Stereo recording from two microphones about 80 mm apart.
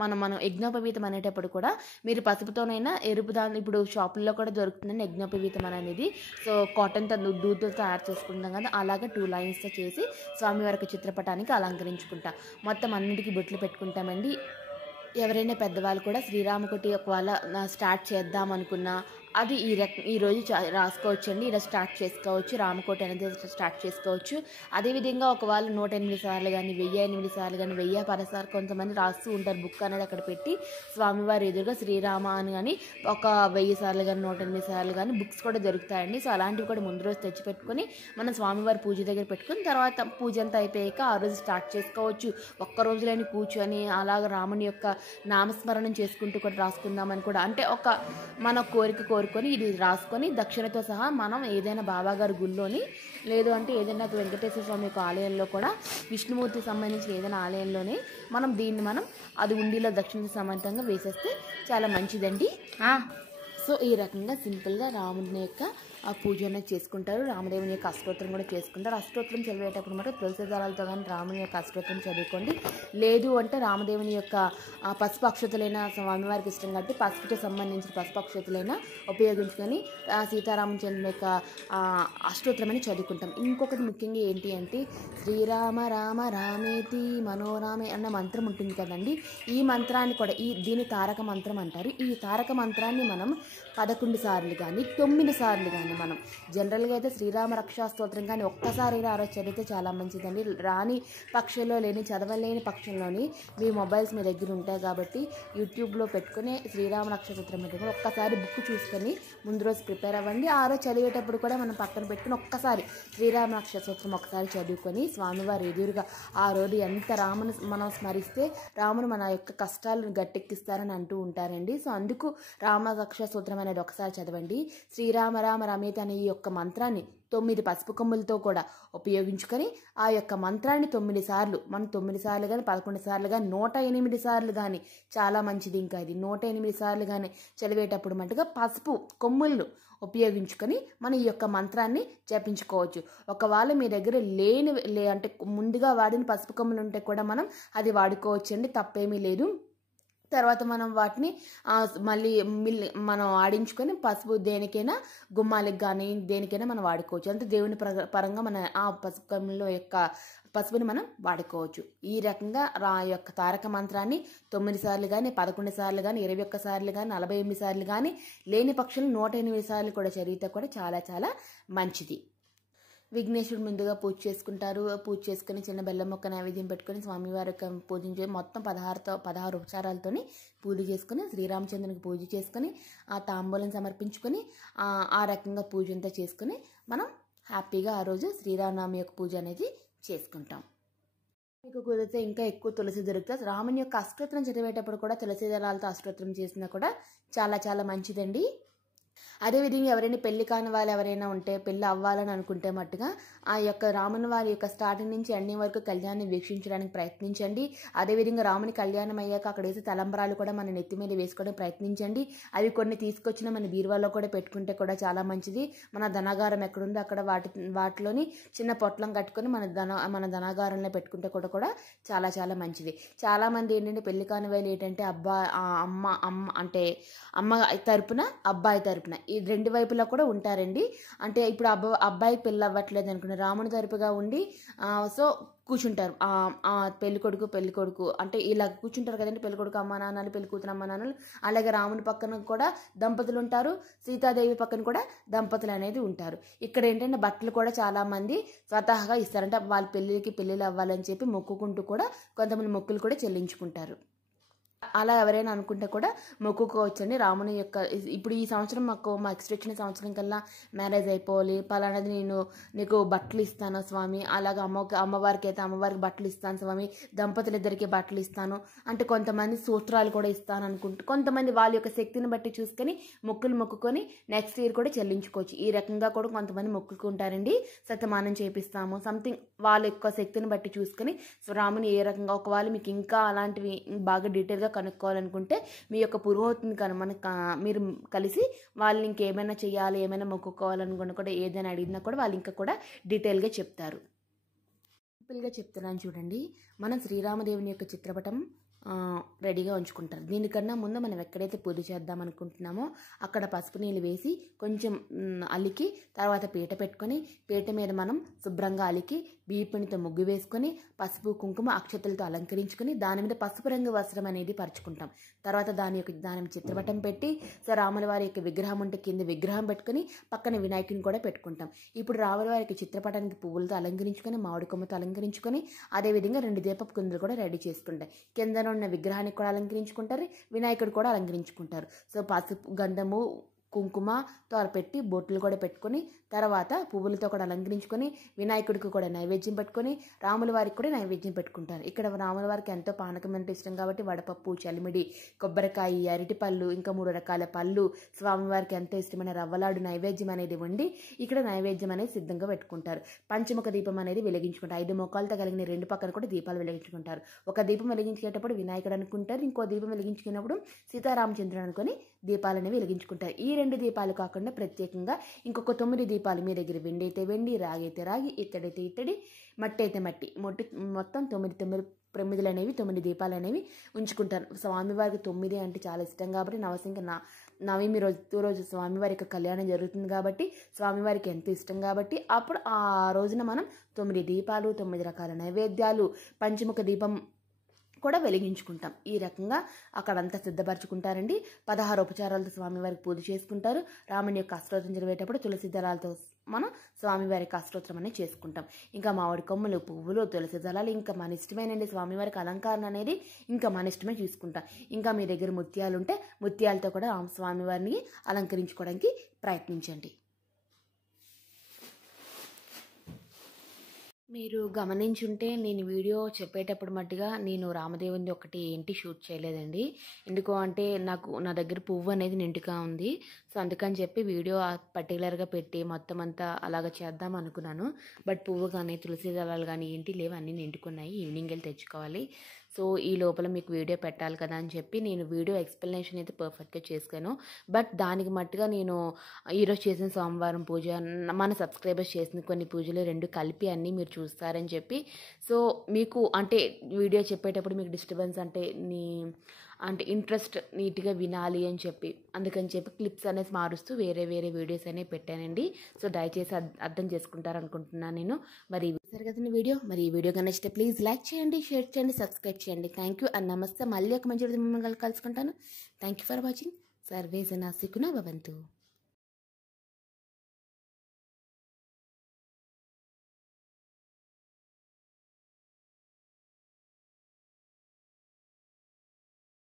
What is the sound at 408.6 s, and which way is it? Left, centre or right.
Speech, left.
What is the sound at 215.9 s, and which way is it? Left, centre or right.
Speech, left.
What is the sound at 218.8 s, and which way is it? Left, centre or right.
Speech, left.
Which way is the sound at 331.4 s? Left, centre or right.
Left.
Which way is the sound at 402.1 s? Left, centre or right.
Centre.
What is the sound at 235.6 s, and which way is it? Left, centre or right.
Speech, left.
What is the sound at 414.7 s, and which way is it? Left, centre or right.
A woman's voice, centre.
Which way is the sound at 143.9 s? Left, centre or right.
Left.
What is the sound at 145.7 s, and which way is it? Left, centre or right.
A woman's voice, left.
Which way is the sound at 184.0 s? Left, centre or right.
Left.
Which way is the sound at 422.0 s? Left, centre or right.
Centre.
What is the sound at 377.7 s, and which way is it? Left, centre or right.
A woman's voice, left.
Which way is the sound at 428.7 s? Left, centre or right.
Centre.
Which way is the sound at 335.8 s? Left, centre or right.
Left.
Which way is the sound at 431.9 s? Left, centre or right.
Centre.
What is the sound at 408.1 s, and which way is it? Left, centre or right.
A woman's voice, left.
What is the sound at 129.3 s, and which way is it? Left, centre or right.
A woman's voice, left.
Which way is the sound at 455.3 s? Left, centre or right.
Centre.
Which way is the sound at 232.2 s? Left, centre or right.
Left.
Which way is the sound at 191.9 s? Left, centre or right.
Left.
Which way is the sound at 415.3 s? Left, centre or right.
Centre.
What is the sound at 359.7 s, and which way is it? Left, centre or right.
A woman's voice, left.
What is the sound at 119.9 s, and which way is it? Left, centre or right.
A woman's voice, left.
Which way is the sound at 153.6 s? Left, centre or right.
Left.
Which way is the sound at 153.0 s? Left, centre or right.
Left.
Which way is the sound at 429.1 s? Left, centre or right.
Centre.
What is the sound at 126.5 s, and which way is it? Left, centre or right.
A woman's voice, left.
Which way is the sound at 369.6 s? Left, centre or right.
Left.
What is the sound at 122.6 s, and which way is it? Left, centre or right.
A woman's voice, left.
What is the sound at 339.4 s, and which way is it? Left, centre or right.
Speech, left.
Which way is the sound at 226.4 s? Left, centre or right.
Left.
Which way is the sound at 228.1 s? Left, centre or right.
Left.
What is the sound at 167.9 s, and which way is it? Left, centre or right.
A woman's voice, left.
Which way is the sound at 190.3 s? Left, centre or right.
Left.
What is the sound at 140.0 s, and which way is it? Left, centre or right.
A woman's voice, left.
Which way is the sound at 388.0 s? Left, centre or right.
Left.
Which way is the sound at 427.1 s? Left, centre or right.
Right.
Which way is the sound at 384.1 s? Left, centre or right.
Left.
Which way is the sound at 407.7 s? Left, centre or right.
Left.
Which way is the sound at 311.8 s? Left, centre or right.
Left.